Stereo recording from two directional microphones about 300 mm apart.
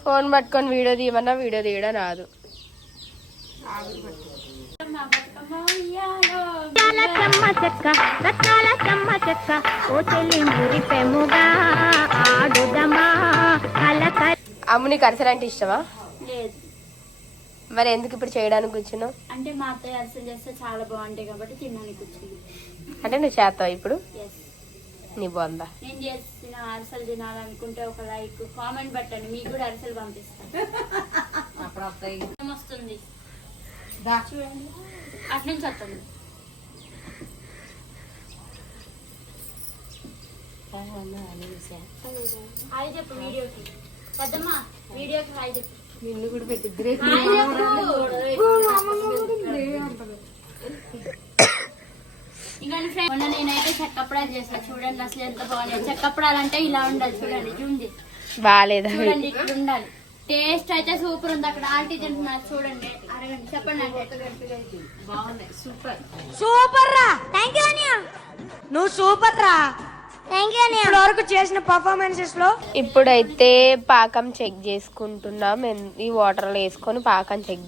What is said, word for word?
Phone పట్టుకొని video తీయమన్నా video తీయడం రాదు. అమ్ముని కరసలు అంటే ఇష్టమా? లేదు. మరి ఎందుకు ఇప్పుడు చేయడానికి కూర్చున్నావు? అంటే మా అత్తయ్య అరిసెలు చేస్తే చాలా బాగుంటాయి కాబట్టి తినడానికి కూర్చున్నాను. అంటే నువ్వు చేస్తావు ఇప్పుడు? నీ బాగుందా? నేను చేసిన అరిసెలు తినాలనుకుంటే ఒక లైక్ కామెంట్ పెట్టండి, మీకు కూడా అరిసెలు పంపిస్తాను. వస్తుంది చూడండి, అటు నుంచి వస్తుంది. హాయ్ చెప్పు వీడియోకి. పెద్దమ్మా వీడియోకి హాయ్ చెప్పు. నిన్ను కూడా పెట్టి ఇంకా మొన్న నేనైతే చెక్కప్పడాలు చేస్తాను చూడండి, అసలు ఎంత బాగున్నాయి. చెక్కప్పడాలు అంటే ఇలా ఉండాలి చూడండి, చూడండి బాగాలేదా? చూడండి ఇట్లా ఉండాలి. టేస్ట్ అయితే సూపర్ ఉంది. అక్కడ ఆంటీ తింటున్నారు చూడండి, అడగండి చెప్పండి అంటే బాగున్నాయి. సూపర్ సూపర్ రా, థ్యాంక్ యూ అనియా, నువ్వు సూపర్ రా, థ్యాంక్ యూ అనియా. ఇప్పటివరకు చేసిన పర్ఫార్మెన్సెస్ లో ఇప్పుడైతే పాకం చెక్ చేసుకుంటున్నాం. ఈ వాటర్ లో వేసుకొని పాకం చెక్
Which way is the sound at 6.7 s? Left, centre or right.
Centre.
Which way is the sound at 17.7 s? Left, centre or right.
Centre.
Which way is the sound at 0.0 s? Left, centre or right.
Centre.